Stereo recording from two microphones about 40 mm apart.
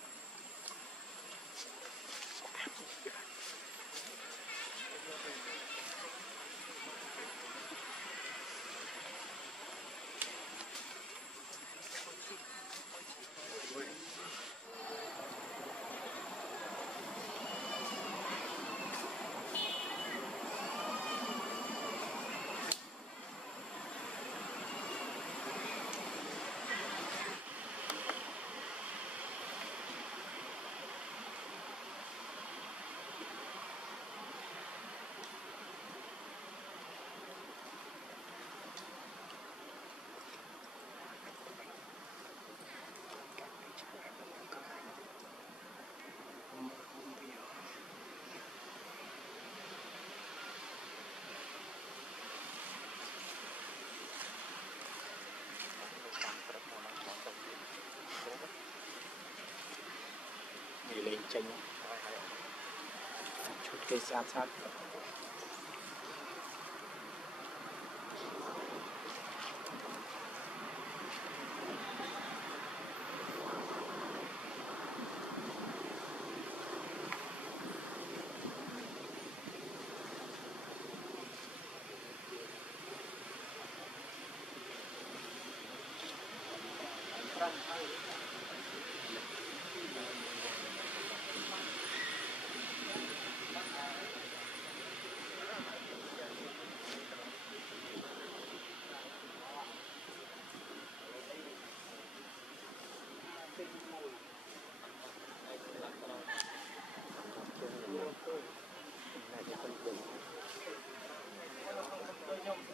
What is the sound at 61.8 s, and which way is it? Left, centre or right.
Vehicle, right.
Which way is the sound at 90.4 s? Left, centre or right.
Right.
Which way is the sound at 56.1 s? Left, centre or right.
Right.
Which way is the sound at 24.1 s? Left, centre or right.
Centre.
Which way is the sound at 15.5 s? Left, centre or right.
Centre.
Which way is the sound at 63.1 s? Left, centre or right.
Right.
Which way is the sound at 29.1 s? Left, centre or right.
Right.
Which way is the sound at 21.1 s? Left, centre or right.
Centre.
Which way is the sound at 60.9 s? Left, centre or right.
Centre.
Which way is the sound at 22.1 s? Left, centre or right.
Centre.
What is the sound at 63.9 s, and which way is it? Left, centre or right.
Speech, right.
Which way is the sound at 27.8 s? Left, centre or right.
Right.